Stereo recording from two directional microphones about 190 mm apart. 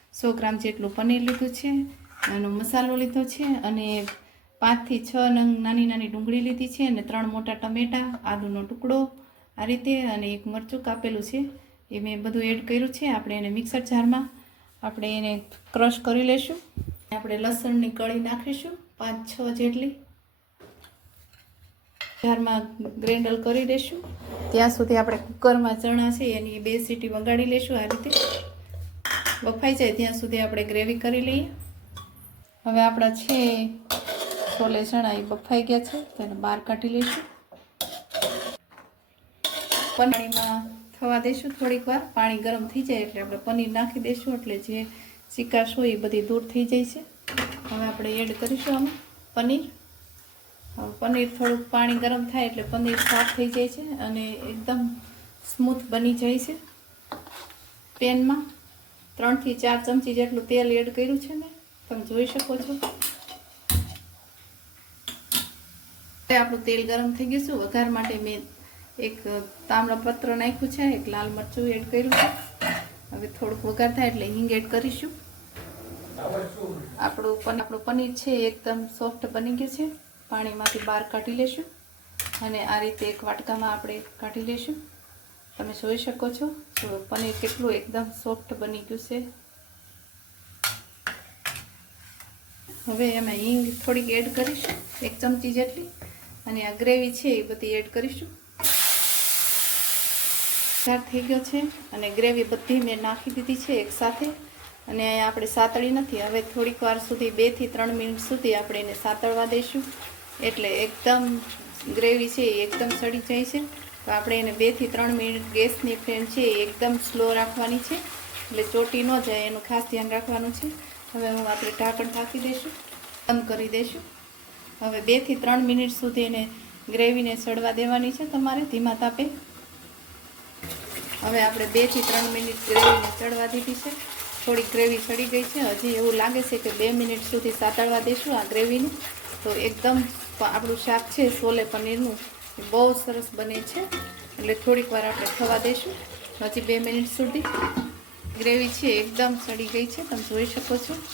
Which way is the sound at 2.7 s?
45° right (ahead or behind).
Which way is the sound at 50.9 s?
40° right (ahead or behind).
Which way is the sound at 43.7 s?
40° right (ahead or behind).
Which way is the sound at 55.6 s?
25° right (ahead or behind).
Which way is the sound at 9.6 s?
45° right (ahead or behind).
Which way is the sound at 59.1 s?
30° right (ahead or behind).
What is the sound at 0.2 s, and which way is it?
A woman's voice, 45° right (ahead or behind).